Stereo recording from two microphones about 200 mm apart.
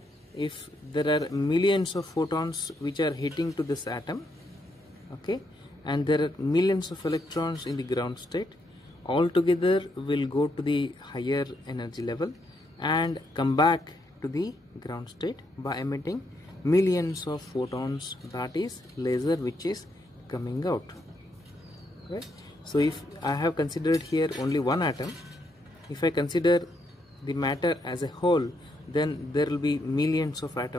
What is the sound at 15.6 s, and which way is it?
Speech, 20° left (ahead or behind).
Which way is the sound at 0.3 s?
25° left (ahead or behind).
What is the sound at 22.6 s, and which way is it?
A man's voice, 20° left (ahead or behind).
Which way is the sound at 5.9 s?
20° left (ahead or behind).